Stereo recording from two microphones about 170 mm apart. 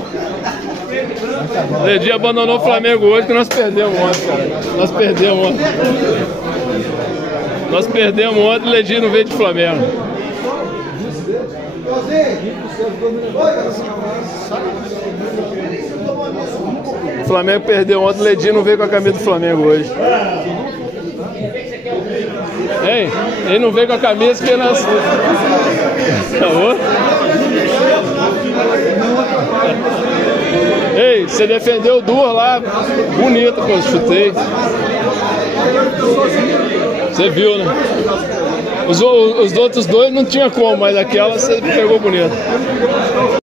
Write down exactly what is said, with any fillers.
Ledinho abandonou o Flamengo hoje que nós perdemos ontem, cara. Nós perdemos ontem. Nós perdemos ontem, o Ledinho não veio de Flamengo. O Flamengo perdeu ontem, o Ledinho não veio com a camisa do Flamengo hoje. Ei, ele não veio com a camisa porque nós... Ei, você defendeu duas lá, bonito quando chutei. Você viu, né? Os, os outros dois não tinha como, mas aquela você pegou bonito.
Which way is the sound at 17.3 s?
15° left (ahead or behind).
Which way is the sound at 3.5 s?
25° left (ahead or behind).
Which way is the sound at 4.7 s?
55° left (ahead or behind).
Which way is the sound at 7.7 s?
5° right (ahead or behind).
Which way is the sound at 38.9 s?
35° left (ahead or behind).